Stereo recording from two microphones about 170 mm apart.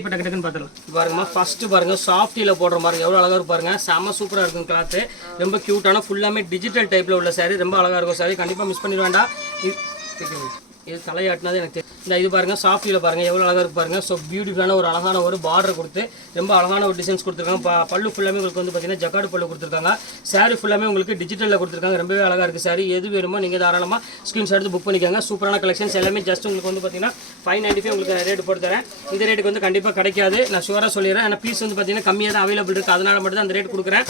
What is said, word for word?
இப்போ டக்கு டக்குன்னு பார்த்துடலாம். பாருங்கம்மா ஃபஸ்ட்டு பாருங்கள் சாஃப்டியில் போடுற பாருங்க எவ்வளோ அழகாக பாருங்க. செம்ம சூப்பராக இருக்கும் கிளாத்து. ரொம்ப க்யூட்டான ஃபுல்லாமே டிஜிட்டல் டைப்பில் உள்ள சாரீ. ரொம்ப அழகாக இருக்கும் சாரீ. கண்டிப்பாக மிஸ் பண்ணிட வேண்டாம். இது இது தலையாட்டினது எனக்கு தெரியும். இந்த இது பாருங்கள் சாஃப்டியில் பாருங்கள் எவ்வளோ அழகாக இருக்கு பாருங்கள். ஸோ பியூட்டிஃபுல்லான ஒரு அழகான ஒரு பார்டர் கொடுத்து ரொம்ப அழகான ஒரு டிசைன்ஸ் கொடுத்துருக்காங்க. ப பல்லு ஃபுல்லாமே உங்களுக்கு வந்து பார்த்தீங்கன்னா ஜக்காடு பல்லு கொடுத்துருக்காங்க. சாரீ ஃபுல்லாமே உங்களுக்கு டிஜிட்டலில் கொடுத்துருக்காங்க. ரொம்பவே அழகாக இருக்குது சாரீ. எது வேணுமோ நீங்கள் தாராளமாக ஸ்க்ரீன்ஷாட் எடுத்து புக் பண்ணிக்கோங்க. சூப்பரான கலெக்ஷன்ஸ் எல்லாமே ஜஸ்ட் உங்களுக்கு வந்து பார்த்தீங்கன்னா ஃபைவ் நைன்ட்டி ஃபைவ் உங்களுக்கு ரேட் போட்டு தரேன். இந்த ரேட்டுக்கு வந்து கண்டிப்பாக கிடைக்காது, நான் ஷுவராக சொல்லிடுறேன். ஆனால் பீஸ் வந்து பார்த்தீங்கன்னா கம்மியாக தான் அவைலபிள் இருக்குது. அதனால் மட்டும் தான் அந்த ரேட் கொடுக்குறேன்.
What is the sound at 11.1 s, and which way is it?
Speech, 35° left (ahead or behind).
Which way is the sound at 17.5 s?
30° left (ahead or behind).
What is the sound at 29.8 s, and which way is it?
Speech, 35° left (ahead or behind).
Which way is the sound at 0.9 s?
30° left (ahead or behind).